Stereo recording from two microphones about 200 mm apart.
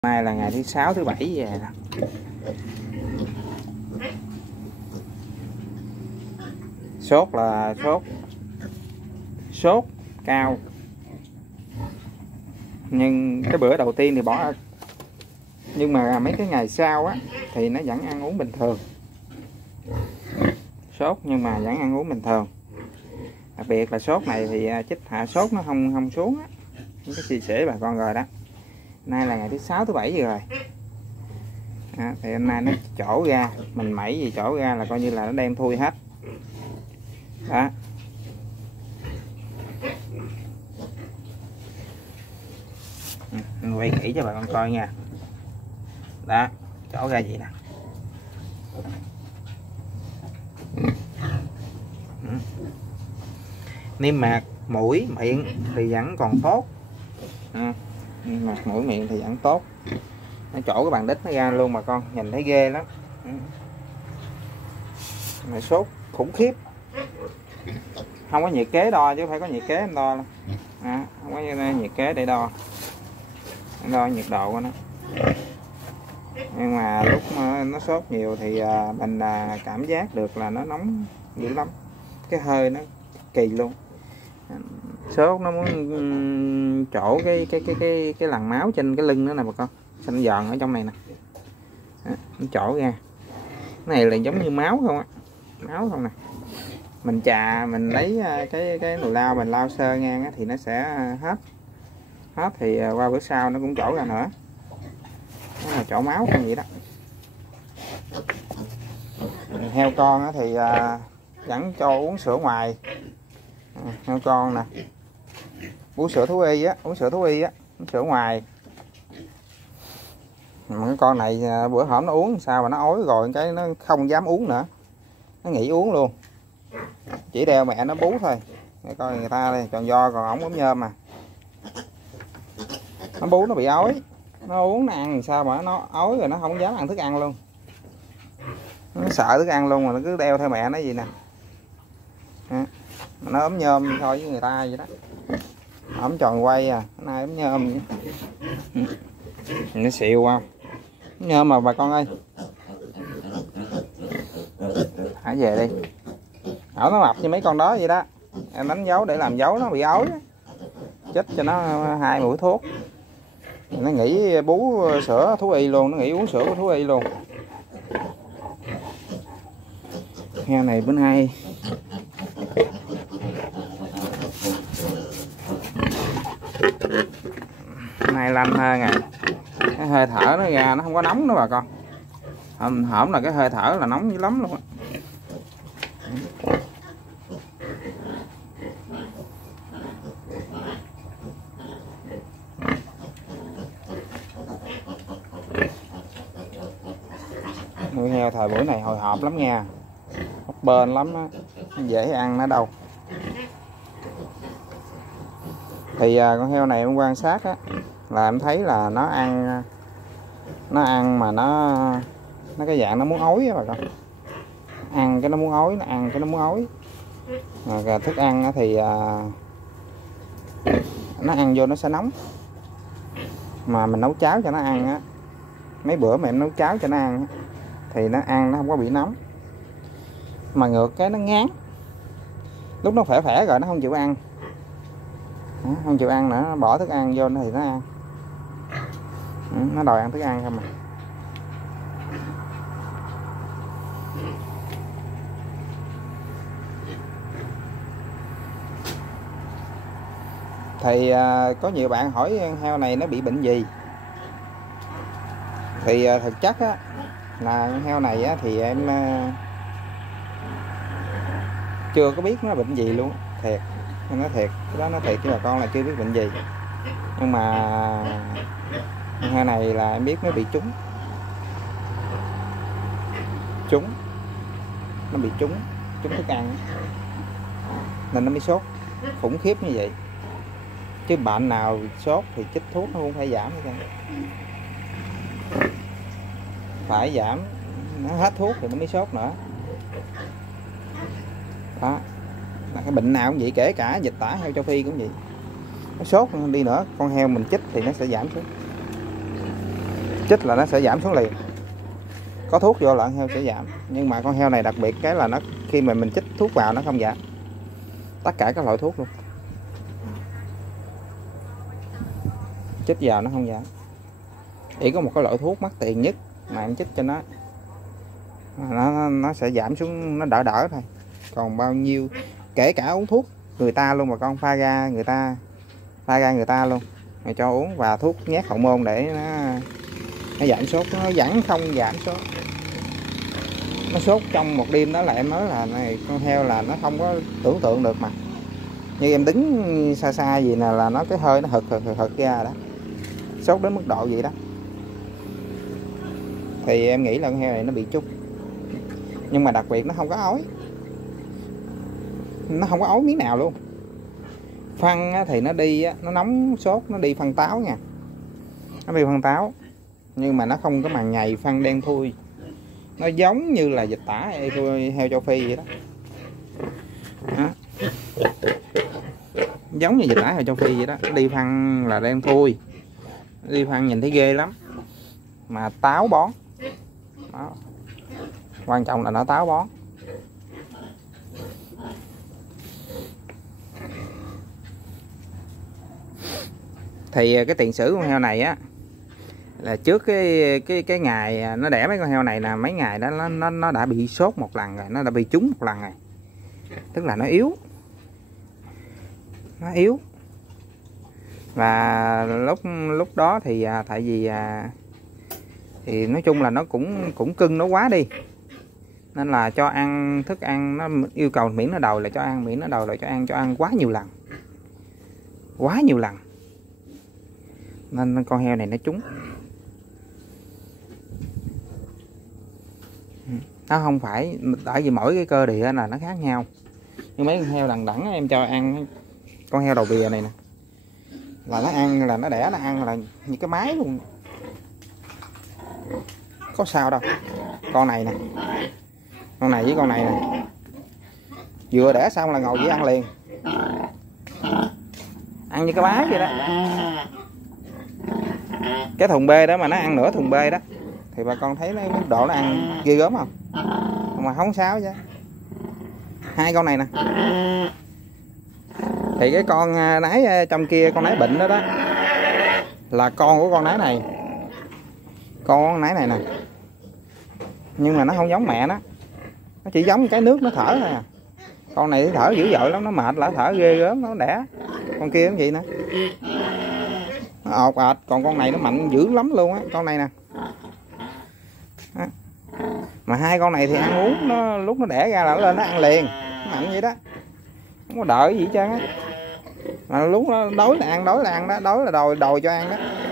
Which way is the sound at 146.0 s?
20° right (ahead or behind).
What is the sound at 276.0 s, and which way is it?
Speech, 35° right (ahead or behind).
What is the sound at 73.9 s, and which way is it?
Speech, 10° right (ahead or behind).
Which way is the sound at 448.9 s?
10° right (ahead or behind).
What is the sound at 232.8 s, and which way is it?
Speech, 25° right (ahead or behind).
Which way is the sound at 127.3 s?
25° right (ahead or behind).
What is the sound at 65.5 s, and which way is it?
Speech, 10° right (ahead or behind).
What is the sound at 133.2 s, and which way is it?
Speech, 20° right (ahead or behind).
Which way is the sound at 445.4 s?
10° right (ahead or behind).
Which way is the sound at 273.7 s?
30° right (ahead or behind).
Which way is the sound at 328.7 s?
15° right (ahead or behind).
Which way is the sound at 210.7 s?
20° right (ahead or behind).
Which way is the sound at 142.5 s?
10° right (ahead or behind).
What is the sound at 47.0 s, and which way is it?
Speech, 5° right (ahead or behind).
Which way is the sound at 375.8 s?
5° right (ahead or behind).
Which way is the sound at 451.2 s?
20° right (ahead or behind).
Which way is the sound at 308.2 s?
15° right (ahead or behind).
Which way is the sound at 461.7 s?
50° right (ahead or behind).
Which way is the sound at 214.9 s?
25° right (ahead or behind).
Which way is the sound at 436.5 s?
25° right (ahead or behind).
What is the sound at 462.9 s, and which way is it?
Speech, 25° right (ahead or behind).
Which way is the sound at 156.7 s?
25° right (ahead or behind).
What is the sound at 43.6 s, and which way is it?
Speech, 15° right (ahead or behind).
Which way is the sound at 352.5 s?
25° right (ahead or behind).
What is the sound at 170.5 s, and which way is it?
Speech, 25° right (ahead or behind).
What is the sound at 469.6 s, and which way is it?
Speech, 10° right (ahead or behind).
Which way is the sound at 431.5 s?
20° right (ahead or behind).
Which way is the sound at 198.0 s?
30° right (ahead or behind).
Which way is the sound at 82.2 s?
15° right (ahead or behind).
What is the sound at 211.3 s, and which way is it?
Speech, 20° right (ahead or behind).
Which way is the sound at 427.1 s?
40° right (ahead or behind).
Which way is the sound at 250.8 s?
25° right (ahead or behind).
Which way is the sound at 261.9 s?
25° right (ahead or behind).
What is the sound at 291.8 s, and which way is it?
Speech, 25° right (ahead or behind).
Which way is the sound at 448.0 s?
45° right (ahead or behind).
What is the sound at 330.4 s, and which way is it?
Speech, 25° right (ahead or behind).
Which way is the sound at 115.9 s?
20° right (ahead or behind).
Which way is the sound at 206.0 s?
20° right (ahead or behind).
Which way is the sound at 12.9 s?
10° right (ahead or behind).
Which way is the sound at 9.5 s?
5° right (ahead or behind).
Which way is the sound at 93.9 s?
Centre (ahead or behind).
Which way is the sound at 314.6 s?
25° right (ahead or behind).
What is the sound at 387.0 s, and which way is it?
Speech, 20° right (ahead or behind).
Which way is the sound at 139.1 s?
15° right (ahead or behind).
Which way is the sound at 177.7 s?
5° right (ahead or behind).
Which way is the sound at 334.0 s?
30° right (ahead or behind).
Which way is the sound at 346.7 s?
25° right (ahead or behind).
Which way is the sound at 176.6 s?
10° right (ahead or behind).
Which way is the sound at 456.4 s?
20° right (ahead or behind).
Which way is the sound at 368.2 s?
35° right (ahead or behind).